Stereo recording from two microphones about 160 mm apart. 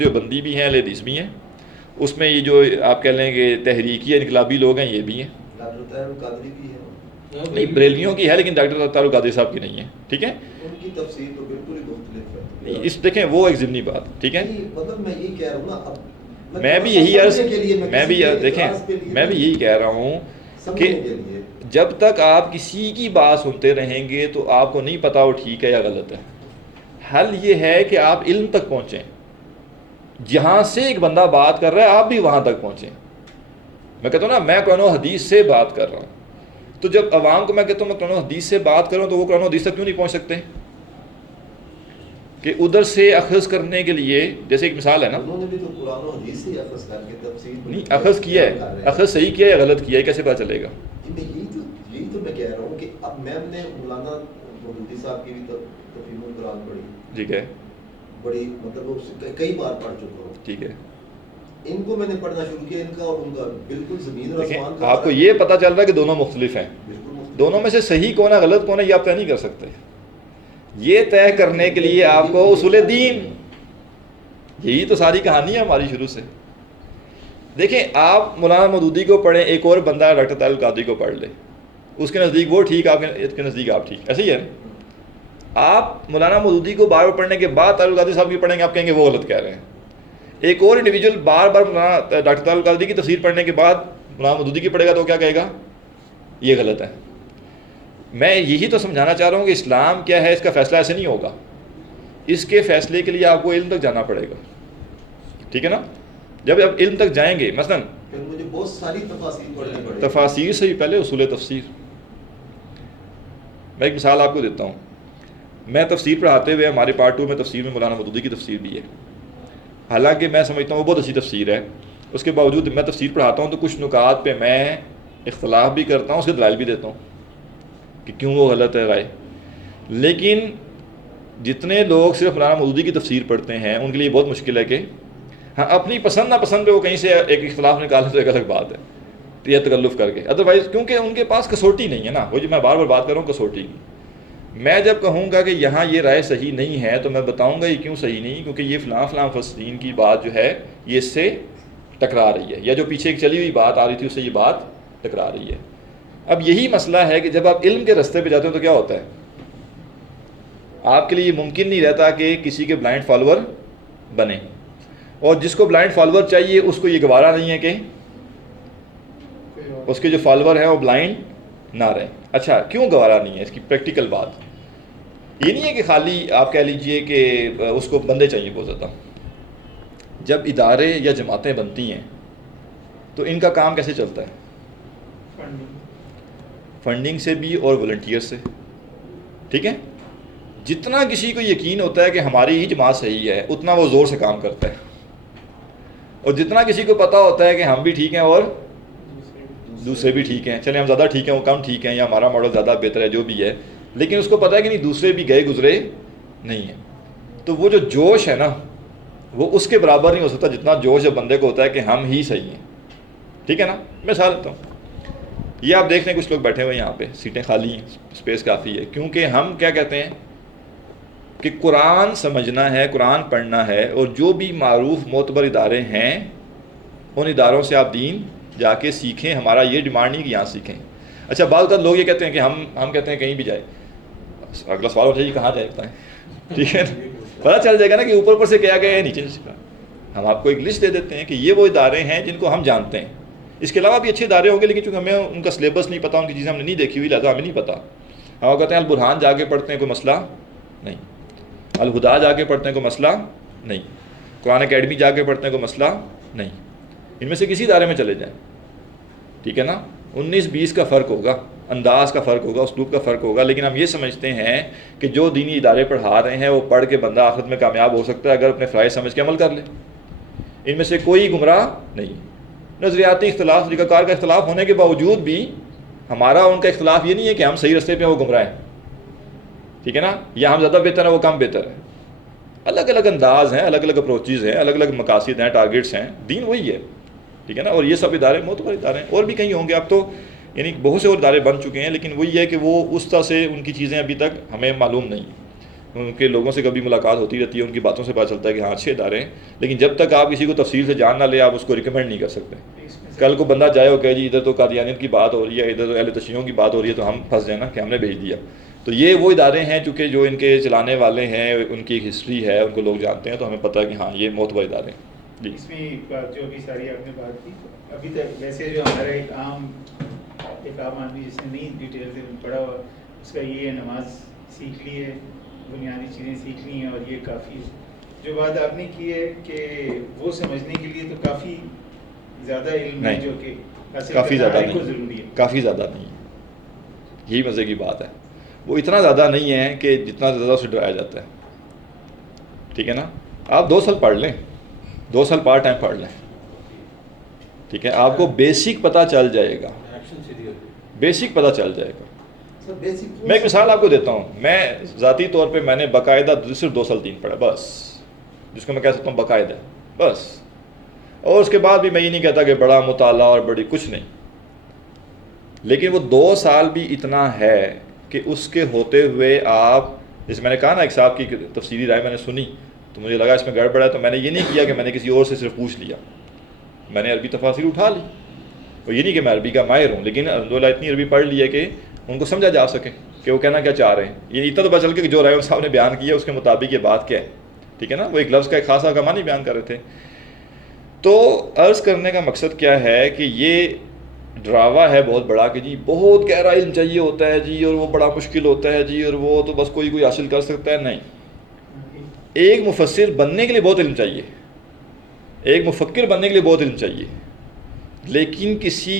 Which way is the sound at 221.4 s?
55° right (ahead or behind).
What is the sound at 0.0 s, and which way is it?
A man's voice, 60° right (ahead or behind).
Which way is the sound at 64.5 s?
65° right (ahead or behind).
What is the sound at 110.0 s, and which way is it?
A man's voice, 65° right (ahead or behind).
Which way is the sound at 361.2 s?
55° right (ahead or behind).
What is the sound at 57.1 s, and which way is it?
A man's voice, 70° right (ahead or behind).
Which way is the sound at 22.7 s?
65° right (ahead or behind).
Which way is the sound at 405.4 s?
60° right (ahead or behind).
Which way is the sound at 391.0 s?
65° right (ahead or behind).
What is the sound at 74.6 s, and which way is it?
Speech, 70° right (ahead or behind).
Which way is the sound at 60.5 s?
65° right (ahead or behind).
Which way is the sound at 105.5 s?
70° right (ahead or behind).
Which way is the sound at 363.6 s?
60° right (ahead or behind).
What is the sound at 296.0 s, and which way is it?
A man's voice, 60° right (ahead or behind).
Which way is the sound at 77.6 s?
65° right (ahead or behind).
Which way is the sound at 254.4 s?
60° right (ahead or behind).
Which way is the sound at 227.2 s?
60° right (ahead or behind).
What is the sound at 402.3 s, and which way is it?
Speech, 55° right (ahead or behind).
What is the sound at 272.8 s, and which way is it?
A man's voice, 60° right (ahead or behind).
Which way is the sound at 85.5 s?
80° right.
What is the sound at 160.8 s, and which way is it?
A man's voice, 60° right (ahead or behind).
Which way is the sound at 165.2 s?
55° right (ahead or behind).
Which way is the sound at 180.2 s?
65° right (ahead or behind).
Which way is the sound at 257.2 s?
50° right (ahead or behind).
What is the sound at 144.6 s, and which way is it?
A man's voice, 70° right (ahead or behind).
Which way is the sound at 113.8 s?
65° right (ahead or behind).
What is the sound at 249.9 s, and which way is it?
A man's voice, 55° right (ahead or behind).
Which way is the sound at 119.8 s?
60° right (ahead or behind).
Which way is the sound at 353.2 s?
55° right (ahead or behind).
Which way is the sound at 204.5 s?
60° right (ahead or behind).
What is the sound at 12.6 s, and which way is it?
A man's voice, 60° right (ahead or behind).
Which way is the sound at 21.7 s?
60° right (ahead or behind).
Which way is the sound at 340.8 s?
50° right (ahead or behind).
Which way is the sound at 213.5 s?
65° right (ahead or behind).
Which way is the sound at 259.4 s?
55° right (ahead or behind).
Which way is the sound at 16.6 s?
60° right (ahead or behind).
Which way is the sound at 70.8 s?
65° right (ahead or behind).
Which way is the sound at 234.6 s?
70° right (ahead or behind).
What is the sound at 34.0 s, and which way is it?
Speech, 55° right (ahead or behind).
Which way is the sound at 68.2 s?
60° right (ahead or behind).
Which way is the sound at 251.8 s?
55° right (ahead or behind).